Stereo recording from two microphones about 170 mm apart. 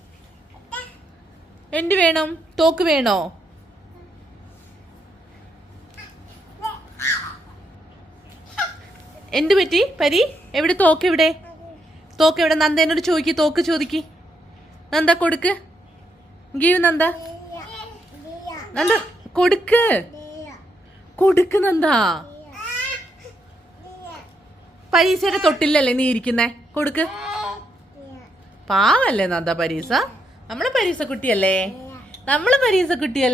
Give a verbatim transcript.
എന്ത് വേണം? തോക്ക് വേണോ? എന്ത് പറ്റി പരി? എവിടെ തോക്ക്? എവിടെ തോക്ക്? എവിടെ? നന്ദ എന്നോട് ചോദിക്ക്, തോക്ക് ചോദിക്ക്. നന്ദ കൊടുക്ക്. ഗീവ് നന്ദ. നന്ദ കൊടുക്ക്, കൊടുക്ക് നന്ദ. പരീസയുടെ തൊട്ടില്ലല്ലേ നീ ഇരിക്കുന്നേ? കൊടുക്ക്. പാവല്ലേ നന്ദ പരീസ? നമ്മള് പരീസ കുട്ടിയല്ലേ? നമ്മള് പരീസ കുട്ടിയല്ലേ?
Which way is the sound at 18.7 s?
5° left (ahead or behind).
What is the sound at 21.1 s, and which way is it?
Speech, 10° left (ahead or behind).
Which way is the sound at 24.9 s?
Centre (ahead or behind).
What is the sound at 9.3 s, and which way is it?
A woman's voice, centre (ahead or behind).